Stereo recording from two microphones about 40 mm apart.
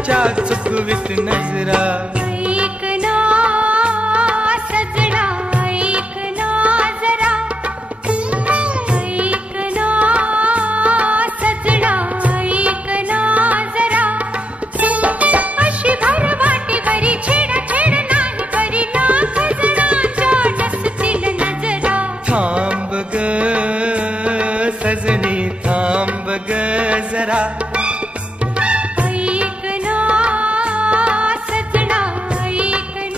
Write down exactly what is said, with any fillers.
च्या चुकवीत नजरा। ऐक ना सजना ऐक ना जरा, ऐक ना सजना ऐक ना जरा, अशी भरवाटी भरी छेडा छेड नाही करी ना खजणाच्या डसतील नजरा। थांब ग सजनी थांब ग जरा,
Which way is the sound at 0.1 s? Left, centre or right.
Right.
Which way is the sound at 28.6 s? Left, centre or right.
Right.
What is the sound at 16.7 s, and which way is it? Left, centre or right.
Music of bollywood, right.